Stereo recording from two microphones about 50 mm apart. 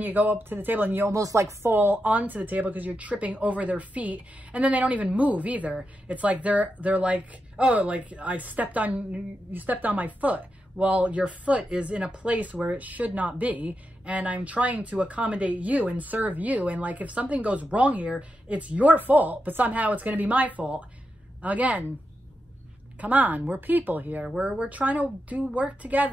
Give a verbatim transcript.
You go up to the table and you almost like fall onto the table because you're tripping over their feet, and then they don't even move either. It's like they're they're like, oh, like I stepped on you stepped on my foot. Well, your foot is in a place where it should not be, and I'm trying to accommodate you and serve you, and like if something goes wrong here, it's your fault, but somehow it's going to be my fault. Again, come on, we're people here. We're we're trying to do work together.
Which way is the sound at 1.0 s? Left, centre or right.
Right.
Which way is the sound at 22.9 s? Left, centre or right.
Right.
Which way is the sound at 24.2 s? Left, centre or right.
Right.